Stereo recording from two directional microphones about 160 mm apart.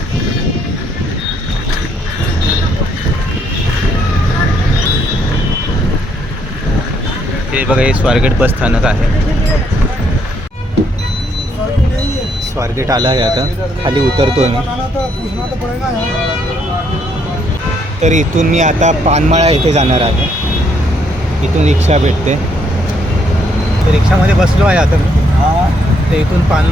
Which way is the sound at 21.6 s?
45° right (ahead or behind).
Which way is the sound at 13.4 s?
30° right (ahead or behind).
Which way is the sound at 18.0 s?
50° right (ahead or behind).